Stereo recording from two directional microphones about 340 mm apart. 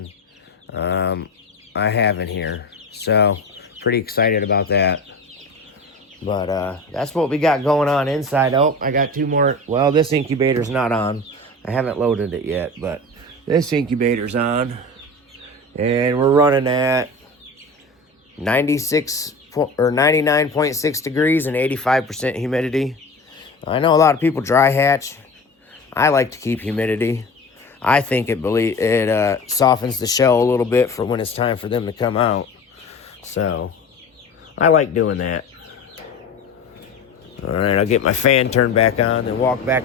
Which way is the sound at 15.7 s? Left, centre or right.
Centre.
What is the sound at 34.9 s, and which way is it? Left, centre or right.
Speech, left.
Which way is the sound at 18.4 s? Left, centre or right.
Centre.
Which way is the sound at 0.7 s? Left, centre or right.
Left.